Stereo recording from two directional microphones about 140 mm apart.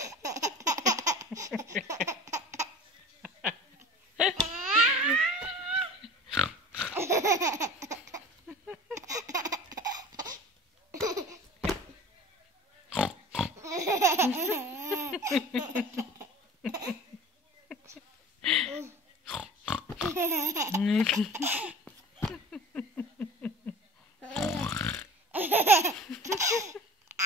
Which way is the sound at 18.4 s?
5° left (ahead or behind).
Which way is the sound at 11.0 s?
25° right (ahead or behind).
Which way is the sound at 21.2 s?
15° right (ahead or behind).